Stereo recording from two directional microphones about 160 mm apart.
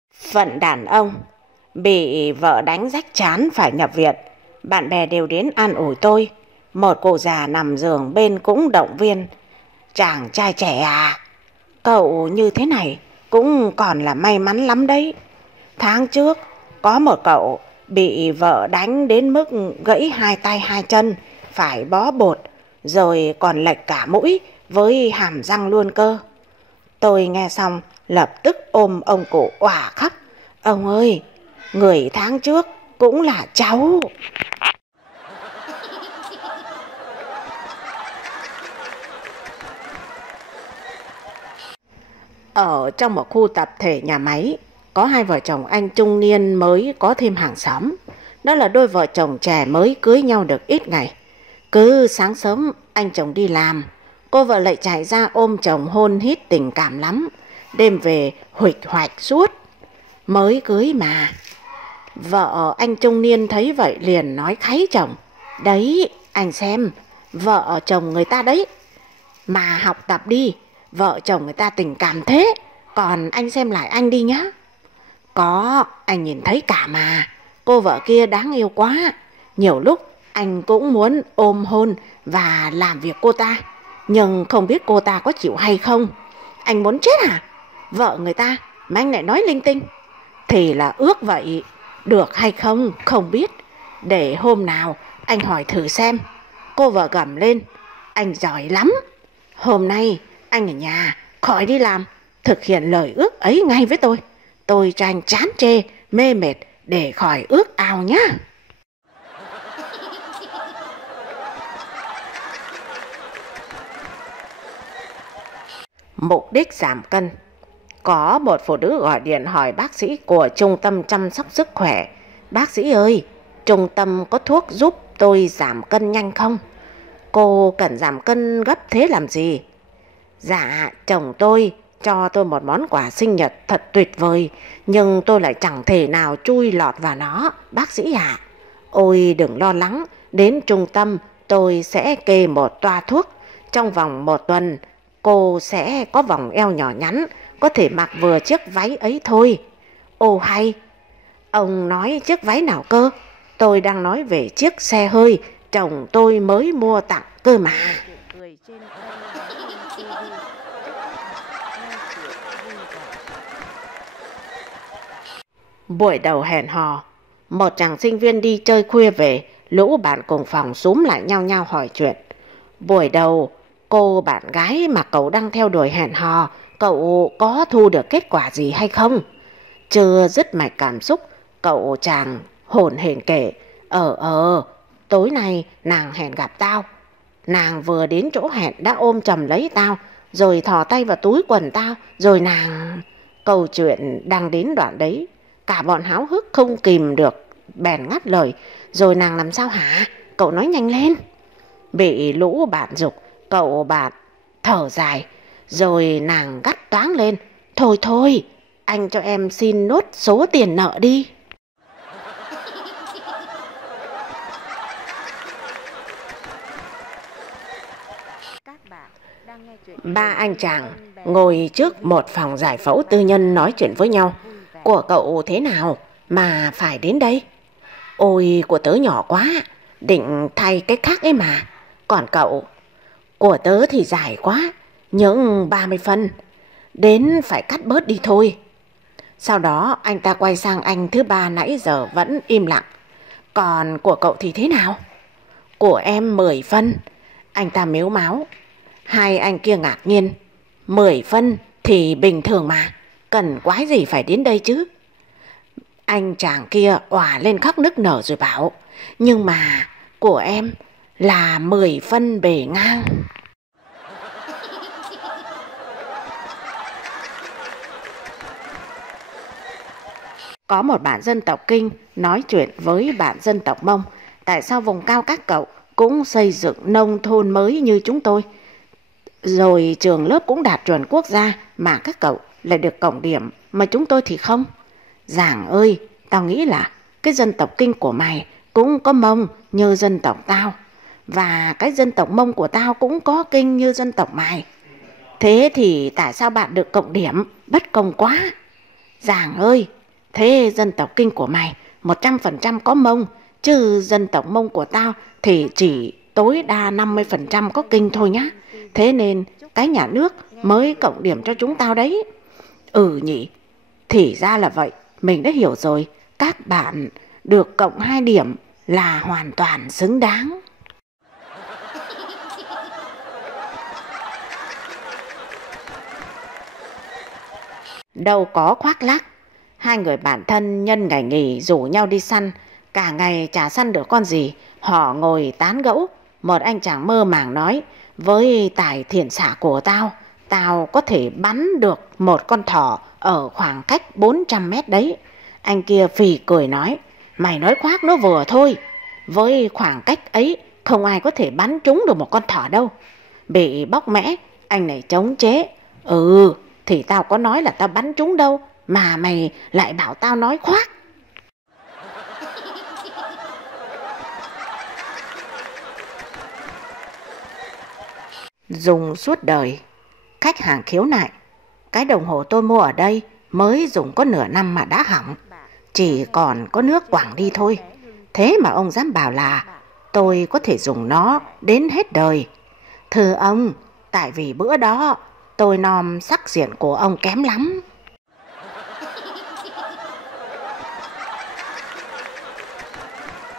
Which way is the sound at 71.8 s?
30° right (ahead or behind).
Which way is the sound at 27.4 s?
20° right (ahead or behind).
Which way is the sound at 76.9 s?
50° right (ahead or behind).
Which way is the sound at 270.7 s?
40° right (ahead or behind).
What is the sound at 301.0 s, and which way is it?
Speech, 30° right (ahead or behind).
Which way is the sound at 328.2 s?
30° right (ahead or behind).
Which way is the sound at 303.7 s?
50° right (ahead or behind).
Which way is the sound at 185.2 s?
35° right (ahead or behind).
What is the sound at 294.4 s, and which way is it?
A woman's voice, 40° right (ahead or behind).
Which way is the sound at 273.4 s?
30° right (ahead or behind).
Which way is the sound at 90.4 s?
50° right (ahead or behind).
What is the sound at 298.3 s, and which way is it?
A woman's voice, 40° right (ahead or behind).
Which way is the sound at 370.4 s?
40° right (ahead or behind).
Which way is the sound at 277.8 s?
25° right (ahead or behind).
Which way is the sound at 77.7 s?
35° right (ahead or behind).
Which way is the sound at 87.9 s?
45° right (ahead or behind).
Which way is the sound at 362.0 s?
Centre (ahead or behind).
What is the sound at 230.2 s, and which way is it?
A woman's voice, 20° right (ahead or behind).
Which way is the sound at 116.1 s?
35° right (ahead or behind).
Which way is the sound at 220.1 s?
40° right (ahead or behind).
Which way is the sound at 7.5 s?
20° right (ahead or behind).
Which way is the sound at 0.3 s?
40° right (ahead or behind).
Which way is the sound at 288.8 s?
25° right (ahead or behind).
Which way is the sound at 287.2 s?
25° right (ahead or behind).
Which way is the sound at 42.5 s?
40° right (ahead or behind).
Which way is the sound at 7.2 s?
40° right (ahead or behind).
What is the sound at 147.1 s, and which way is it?
A woman's voice, 25° right (ahead or behind).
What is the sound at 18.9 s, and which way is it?
A woman's voice, 10° right (ahead or behind).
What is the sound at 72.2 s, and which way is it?
A woman's voice, 45° right (ahead or behind).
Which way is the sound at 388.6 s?
Centre (ahead or behind).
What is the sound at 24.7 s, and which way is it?
A woman's voice, 20° right (ahead or behind).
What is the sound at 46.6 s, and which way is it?
A woman's voice, 35° right (ahead or behind).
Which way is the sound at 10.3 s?
35° right (ahead or behind).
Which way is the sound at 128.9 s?
45° right (ahead or behind).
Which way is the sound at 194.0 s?
15° right (ahead or behind).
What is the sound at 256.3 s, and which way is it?
A woman's voice, 35° right (ahead or behind).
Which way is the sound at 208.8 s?
30° right (ahead or behind).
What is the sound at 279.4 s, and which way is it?
A woman's voice, 30° right (ahead or behind).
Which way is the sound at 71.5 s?
45° right (ahead or behind).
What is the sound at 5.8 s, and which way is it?
A woman's voice, 15° right (ahead or behind).